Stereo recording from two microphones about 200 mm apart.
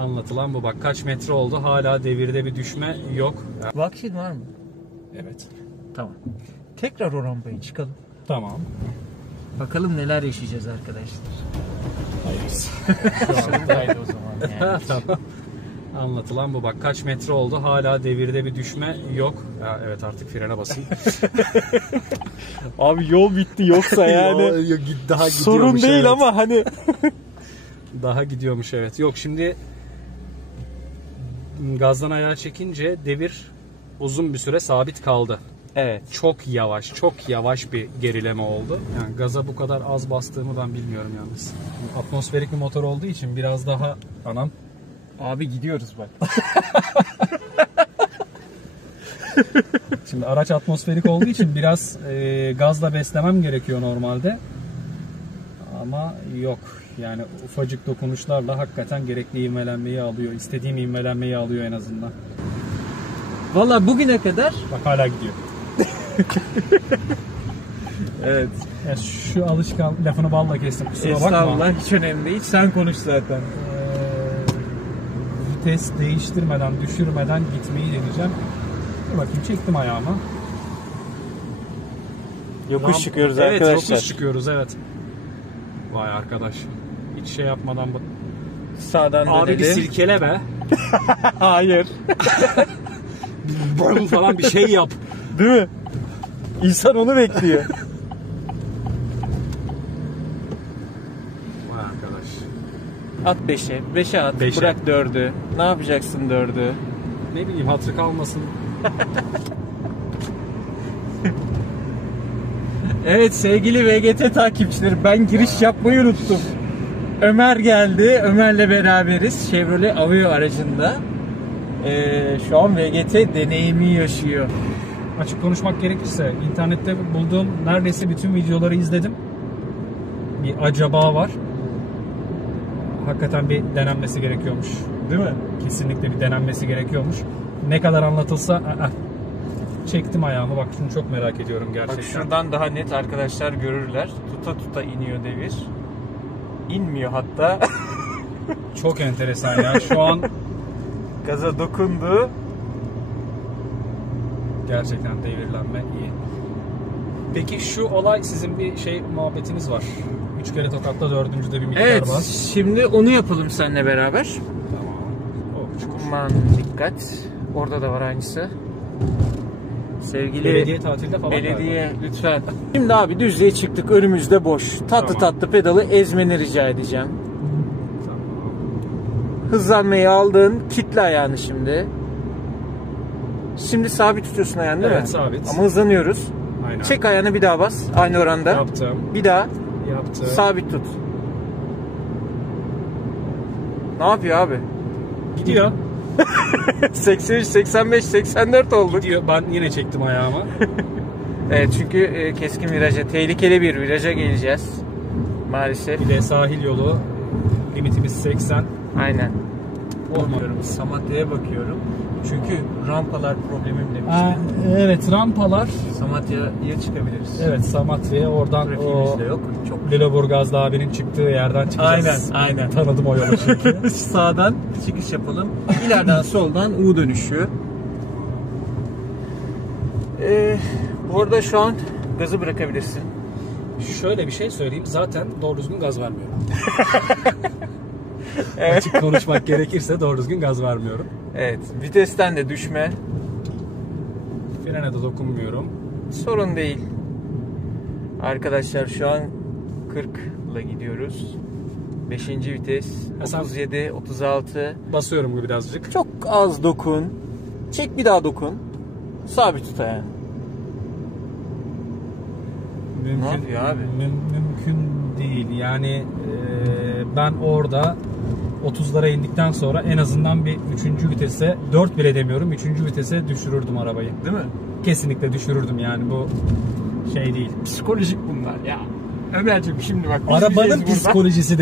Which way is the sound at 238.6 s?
Centre (ahead or behind).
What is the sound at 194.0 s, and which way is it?
A man's voice, 10° left (ahead or behind).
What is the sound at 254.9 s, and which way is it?
Speech, 60° right (ahead or behind).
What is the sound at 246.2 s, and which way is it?
Speech, centre (ahead or behind).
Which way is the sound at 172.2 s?
30° left (ahead or behind).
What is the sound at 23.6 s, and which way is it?
Speech, 30° left (ahead or behind).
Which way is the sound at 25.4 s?
30° left (ahead or behind).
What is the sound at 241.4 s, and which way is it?
Speech, 5° right (ahead or behind).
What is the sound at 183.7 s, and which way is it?
Speech, 20° left (ahead or behind).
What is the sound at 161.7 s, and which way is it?
Speech, 60° right (ahead or behind).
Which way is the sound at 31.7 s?
65° right (ahead or behind).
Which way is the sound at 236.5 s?
5° left (ahead or behind).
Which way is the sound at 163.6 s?
60° right (ahead or behind).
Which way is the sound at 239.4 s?
60° right (ahead or behind).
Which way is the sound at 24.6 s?
60° right (ahead or behind).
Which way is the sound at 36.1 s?
60° right (ahead or behind).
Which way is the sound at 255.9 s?
20° left (ahead or behind).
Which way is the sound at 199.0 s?
60° right (ahead or behind).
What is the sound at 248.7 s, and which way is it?
Speech, 20° left (ahead or behind).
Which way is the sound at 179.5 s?
15° left (ahead or behind).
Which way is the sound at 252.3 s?
5° left (ahead or behind).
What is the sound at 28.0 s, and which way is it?
Speech, 60° right (ahead or behind).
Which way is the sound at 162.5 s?
45° right (ahead or behind).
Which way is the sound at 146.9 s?
10° left (ahead or behind).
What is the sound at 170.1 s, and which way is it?
Speech, 10° left (ahead or behind).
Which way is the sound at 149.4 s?
10° left (ahead or behind).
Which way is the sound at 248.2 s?
Centre (ahead or behind).